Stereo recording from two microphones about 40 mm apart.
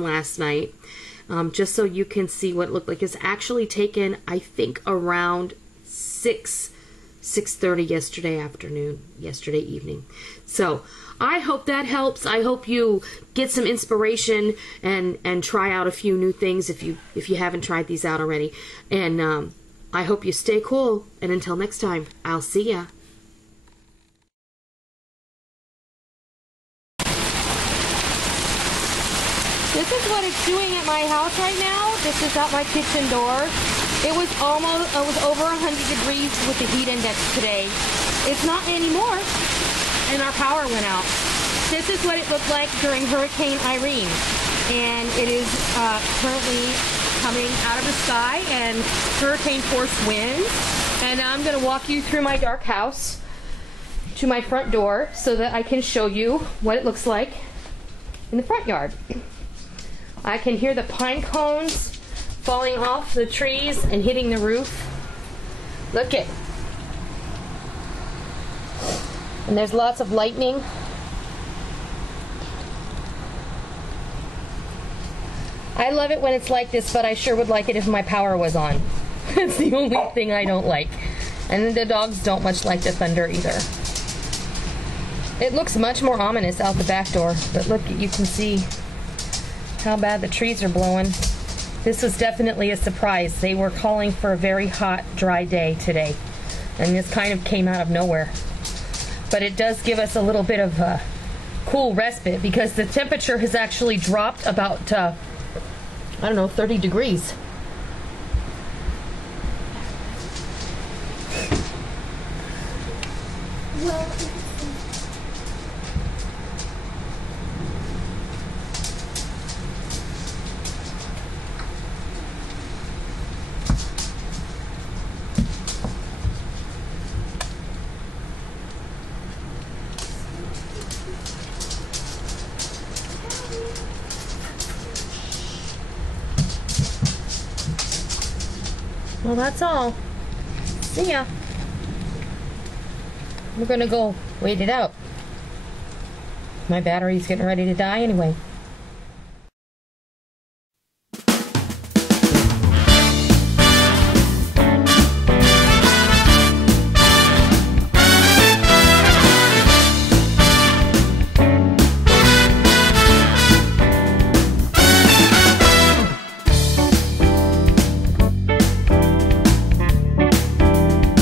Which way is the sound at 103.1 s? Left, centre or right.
Left.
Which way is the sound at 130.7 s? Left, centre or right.
Centre.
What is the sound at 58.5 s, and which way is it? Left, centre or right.
A woman's voice, left.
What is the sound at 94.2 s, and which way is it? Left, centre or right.
Speech, centre.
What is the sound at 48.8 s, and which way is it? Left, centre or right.
Speech, centre.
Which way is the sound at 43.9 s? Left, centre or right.
Centre.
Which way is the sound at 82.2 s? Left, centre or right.
Centre.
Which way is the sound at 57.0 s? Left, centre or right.
Centre.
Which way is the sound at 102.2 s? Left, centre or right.
Centre.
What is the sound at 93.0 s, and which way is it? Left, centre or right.
Speech, left.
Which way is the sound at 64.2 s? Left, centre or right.
Left.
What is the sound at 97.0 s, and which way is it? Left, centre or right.
Speech, centre.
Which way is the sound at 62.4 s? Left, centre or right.
Left.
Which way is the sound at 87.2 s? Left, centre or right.
Left.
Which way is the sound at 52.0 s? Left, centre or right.
Left.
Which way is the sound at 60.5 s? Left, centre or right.
Left.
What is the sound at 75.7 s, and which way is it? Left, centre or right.
A woman's voice, centre.